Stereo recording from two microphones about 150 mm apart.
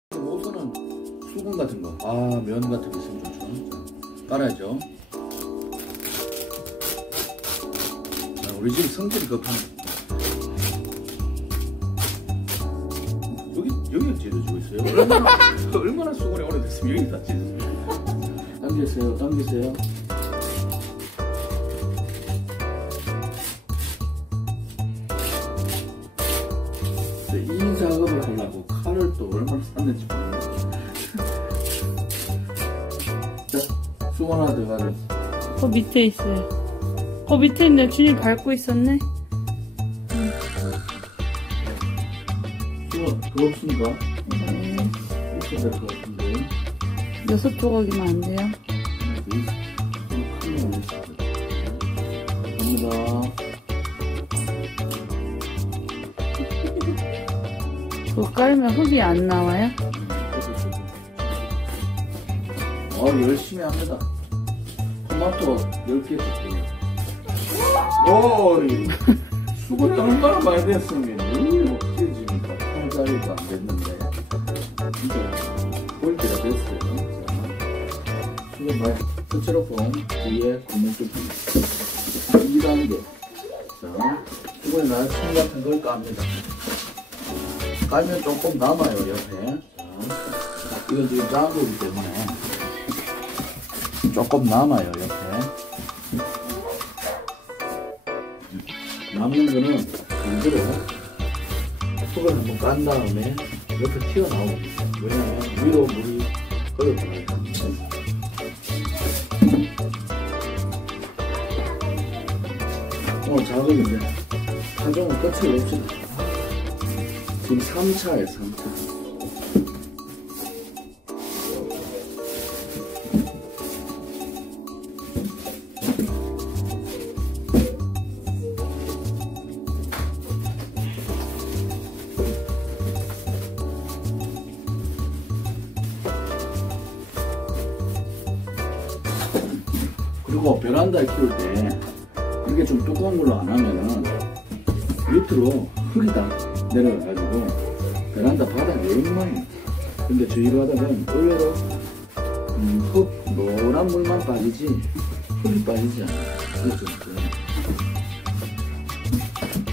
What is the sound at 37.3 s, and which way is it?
Speech, 35° left (ahead or behind).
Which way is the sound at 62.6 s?
Centre (ahead or behind).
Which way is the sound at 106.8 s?
Centre (ahead or behind).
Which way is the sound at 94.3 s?
10° left (ahead or behind).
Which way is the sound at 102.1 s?
Centre (ahead or behind).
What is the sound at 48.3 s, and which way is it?
Music, centre (ahead or behind).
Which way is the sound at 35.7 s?
35° left (ahead or behind).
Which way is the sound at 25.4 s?
Centre (ahead or behind).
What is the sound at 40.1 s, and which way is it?
Music, centre (ahead or behind).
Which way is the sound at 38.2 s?
20° left (ahead or behind).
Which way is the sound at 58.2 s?
25° left (ahead or behind).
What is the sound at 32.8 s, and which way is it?
Music, centre (ahead or behind).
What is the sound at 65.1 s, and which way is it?
Speech, centre (ahead or behind).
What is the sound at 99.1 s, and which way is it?
Speech, centre (ahead or behind).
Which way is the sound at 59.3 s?
Centre (ahead or behind).